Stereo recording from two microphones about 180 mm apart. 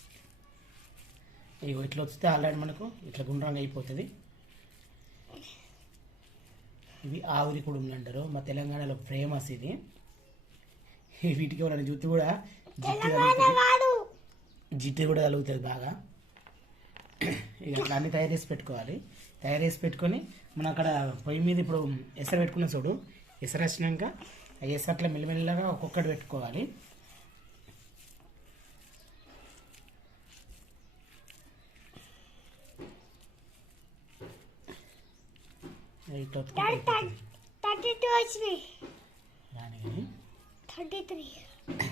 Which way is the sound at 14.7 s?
40° right (ahead or behind).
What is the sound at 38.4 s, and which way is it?
A child's voice, 5° left (ahead or behind).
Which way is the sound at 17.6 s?
45° right (ahead or behind).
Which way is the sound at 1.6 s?
45° right (ahead or behind).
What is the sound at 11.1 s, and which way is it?
Speech, 45° right (ahead or behind).